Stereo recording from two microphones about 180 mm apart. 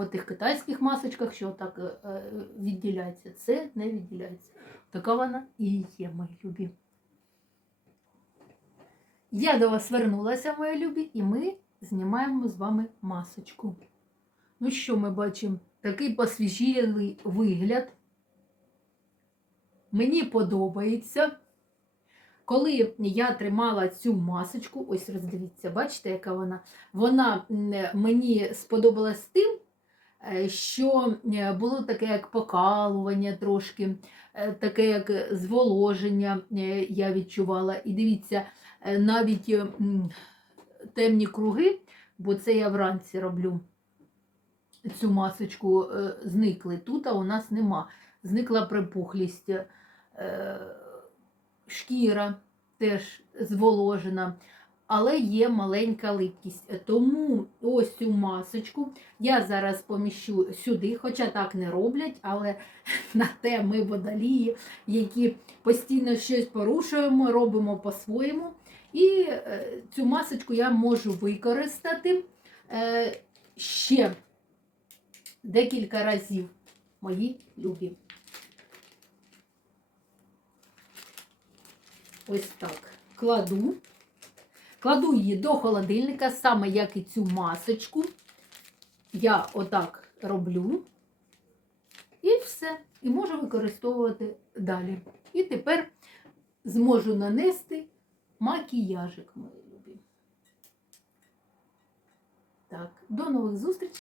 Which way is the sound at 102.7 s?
15° right (ahead or behind).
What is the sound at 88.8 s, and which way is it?
Crumpling, 5° left (ahead or behind).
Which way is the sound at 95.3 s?
Centre (ahead or behind).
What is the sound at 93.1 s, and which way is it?
A woman's voice, 10° right (ahead or behind).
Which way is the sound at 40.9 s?
Centre (ahead or behind).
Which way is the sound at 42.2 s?
Centre (ahead or behind).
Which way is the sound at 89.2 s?
10° right (ahead or behind).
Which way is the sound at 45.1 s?
10° right (ahead or behind).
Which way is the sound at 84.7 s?
15° right (ahead or behind).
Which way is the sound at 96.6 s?
15° right (ahead or behind).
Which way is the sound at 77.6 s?
10° right (ahead or behind).